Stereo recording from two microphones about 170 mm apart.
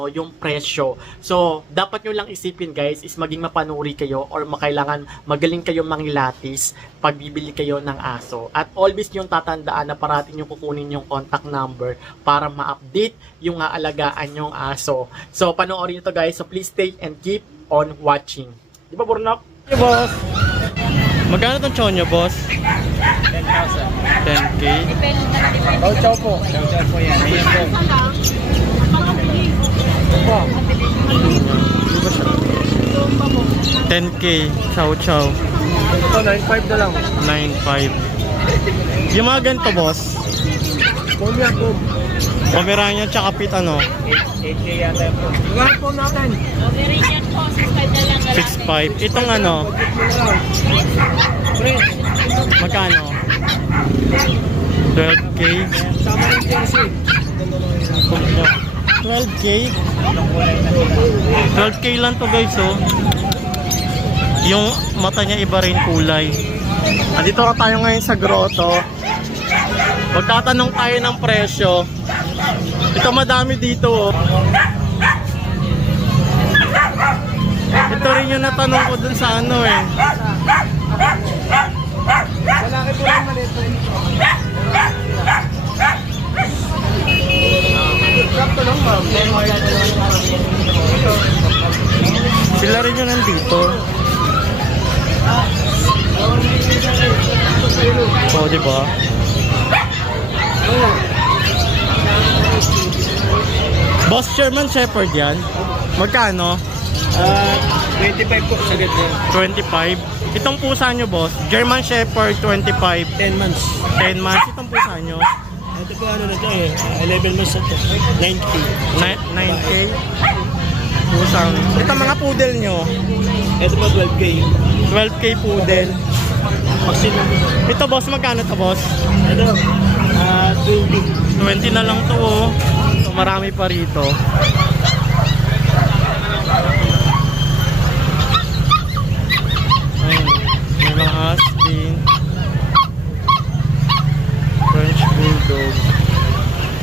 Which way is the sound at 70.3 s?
5° right (ahead or behind).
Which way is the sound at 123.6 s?
45° right (ahead or behind).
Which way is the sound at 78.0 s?
10° right (ahead or behind).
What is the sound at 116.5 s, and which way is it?
Speech, 50° right (ahead or behind).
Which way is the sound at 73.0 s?
5° right (ahead or behind).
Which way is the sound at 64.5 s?
Centre (ahead or behind).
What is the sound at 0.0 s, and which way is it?
Speech, 5° right (ahead or behind).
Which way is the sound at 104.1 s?
35° right (ahead or behind).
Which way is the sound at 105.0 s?
25° right (ahead or behind).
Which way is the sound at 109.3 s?
5° right (ahead or behind).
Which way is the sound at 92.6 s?
15° right (ahead or behind).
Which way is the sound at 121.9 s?
20° right (ahead or behind).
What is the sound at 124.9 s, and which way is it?
Speech, 5° right (ahead or behind).